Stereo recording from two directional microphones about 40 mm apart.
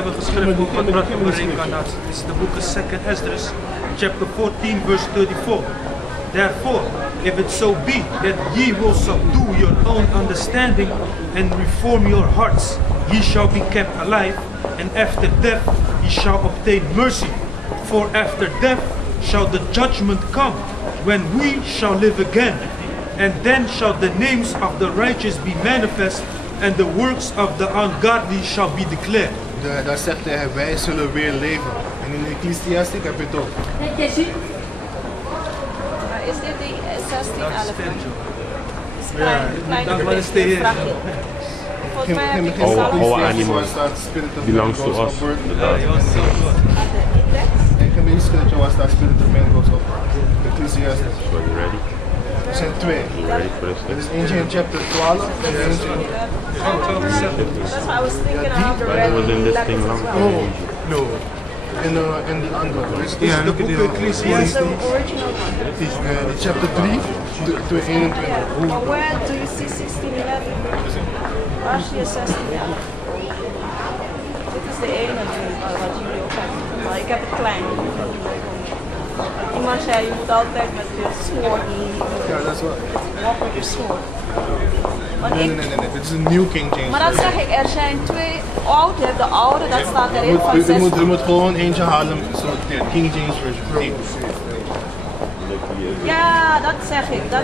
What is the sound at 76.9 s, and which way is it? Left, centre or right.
Speech, right.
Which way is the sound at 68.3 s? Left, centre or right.
Right.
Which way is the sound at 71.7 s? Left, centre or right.
Right.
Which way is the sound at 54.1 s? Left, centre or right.
Centre.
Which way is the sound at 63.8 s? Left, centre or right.
Centre.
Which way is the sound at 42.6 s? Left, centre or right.
Right.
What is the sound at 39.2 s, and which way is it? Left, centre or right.
Speech, right.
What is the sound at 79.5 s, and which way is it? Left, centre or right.
A woman's voice, right.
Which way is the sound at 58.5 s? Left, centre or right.
Centre.